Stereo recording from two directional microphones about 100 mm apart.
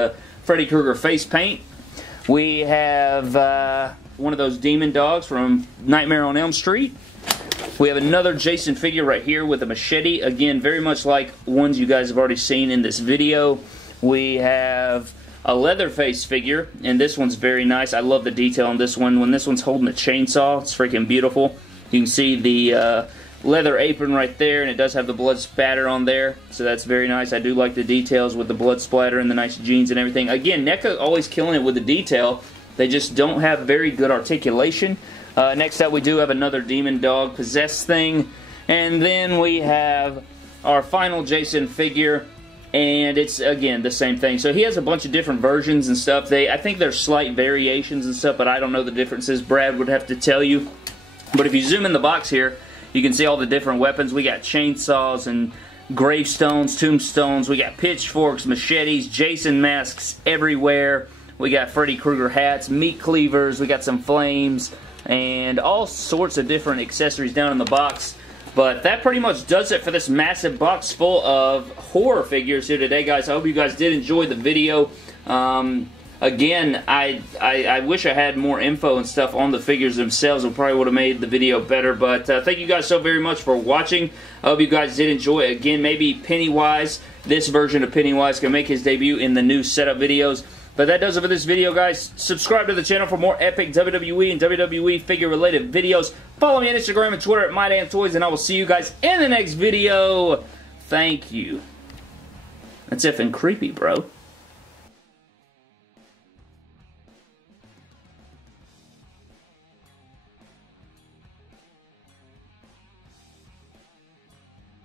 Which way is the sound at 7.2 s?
5° left (ahead or behind).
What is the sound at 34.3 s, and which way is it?
Speech, 35° left (ahead or behind).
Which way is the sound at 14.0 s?
30° left (ahead or behind).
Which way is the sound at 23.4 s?
10° right (ahead or behind).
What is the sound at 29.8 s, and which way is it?
Speech, 15° right (ahead or behind).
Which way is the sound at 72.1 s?
30° right (ahead or behind).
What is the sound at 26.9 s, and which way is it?
Speech, 25° right (ahead or behind).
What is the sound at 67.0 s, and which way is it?
Speech, 15° right (ahead or behind).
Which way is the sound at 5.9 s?
25° left (ahead or behind).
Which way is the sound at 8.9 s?
10° right (ahead or behind).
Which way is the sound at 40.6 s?
5° left (ahead or behind).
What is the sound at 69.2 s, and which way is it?
Speech, 10° right (ahead or behind).